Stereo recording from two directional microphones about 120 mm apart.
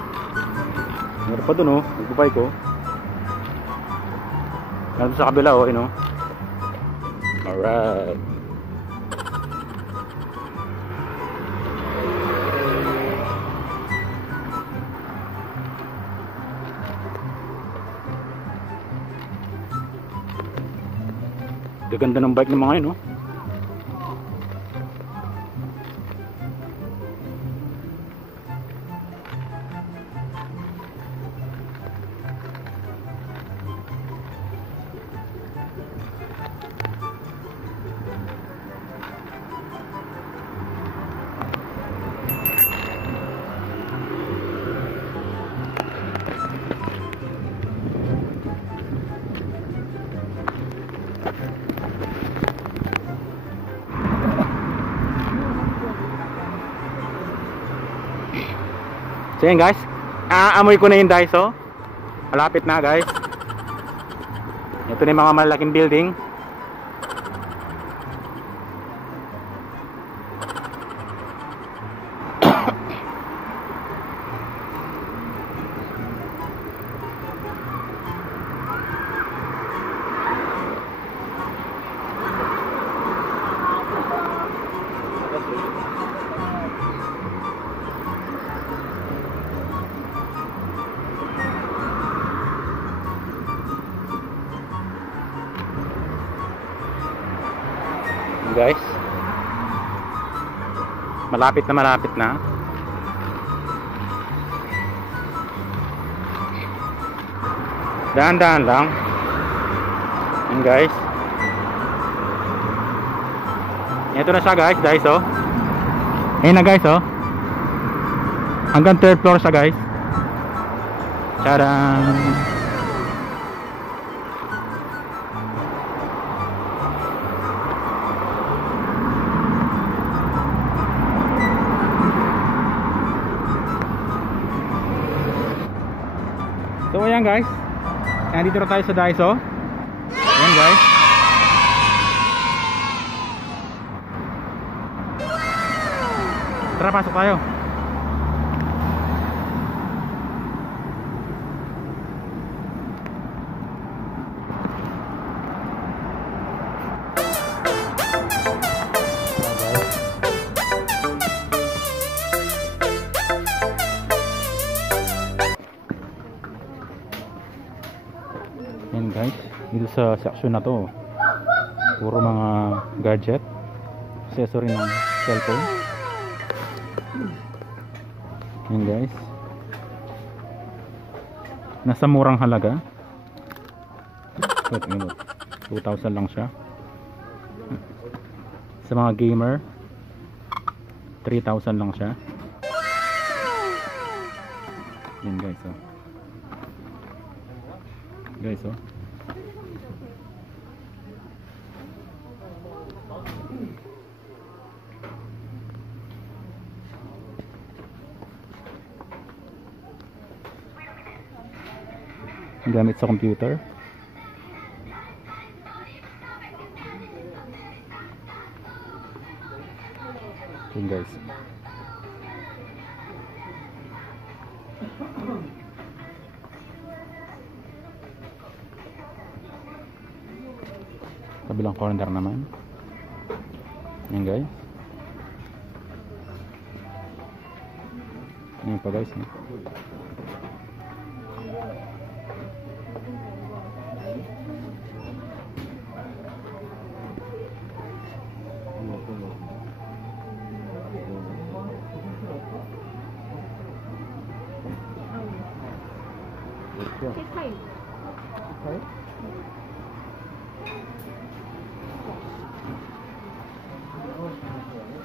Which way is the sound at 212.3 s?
10° right (ahead or behind).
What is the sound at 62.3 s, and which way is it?
A man's voice, 5° left (ahead or behind).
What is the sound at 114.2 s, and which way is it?
Speech, centre (ahead or behind).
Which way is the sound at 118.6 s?
Centre (ahead or behind).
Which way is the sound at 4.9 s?
20° left (ahead or behind).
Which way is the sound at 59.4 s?
Centre (ahead or behind).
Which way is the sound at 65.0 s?
15° left (ahead or behind).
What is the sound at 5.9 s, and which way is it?
Music, centre (ahead or behind).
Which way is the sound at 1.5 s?
25° left (ahead or behind).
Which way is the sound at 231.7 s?
5° right (ahead or behind).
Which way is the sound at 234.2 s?
10° right (ahead or behind).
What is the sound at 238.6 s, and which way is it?
Speech, 10° right (ahead or behind).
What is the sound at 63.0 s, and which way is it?
Vehicle, centre (ahead or behind).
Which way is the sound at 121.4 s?
Centre (ahead or behind).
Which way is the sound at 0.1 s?
Centre (ahead or behind).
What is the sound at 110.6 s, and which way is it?
Speech, centre (ahead or behind).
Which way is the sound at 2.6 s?
Centre (ahead or behind).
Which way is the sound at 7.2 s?
Centre (ahead or behind).